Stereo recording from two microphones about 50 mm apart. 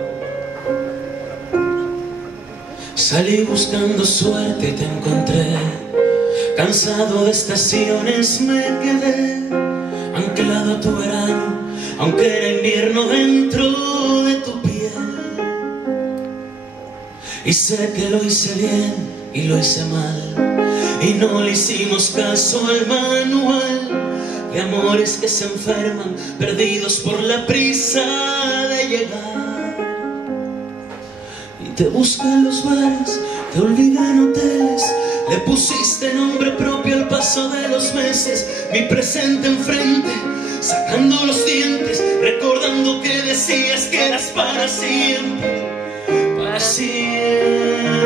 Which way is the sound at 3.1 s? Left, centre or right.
Centre.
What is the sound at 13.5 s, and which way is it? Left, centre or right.
Music, centre.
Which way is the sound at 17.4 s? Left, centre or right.
Centre.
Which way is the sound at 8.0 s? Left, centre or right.
Centre.